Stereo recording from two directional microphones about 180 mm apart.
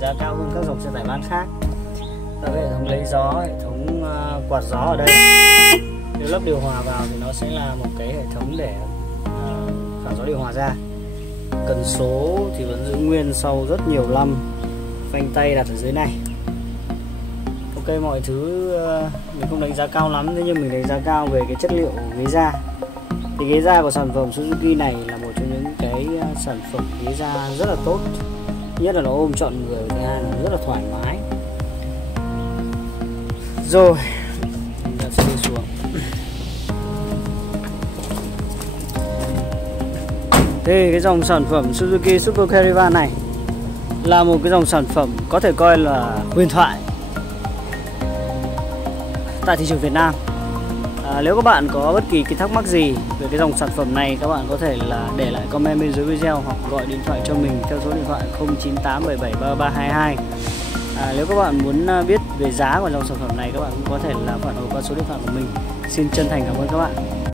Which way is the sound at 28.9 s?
30° left (ahead or behind).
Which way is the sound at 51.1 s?
10° left (ahead or behind).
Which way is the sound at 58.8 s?
5° right (ahead or behind).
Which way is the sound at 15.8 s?
40° left (ahead or behind).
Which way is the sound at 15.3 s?
65° left (ahead or behind).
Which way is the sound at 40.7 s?
10° right (ahead or behind).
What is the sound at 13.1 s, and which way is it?
Speech, 15° left (ahead or behind).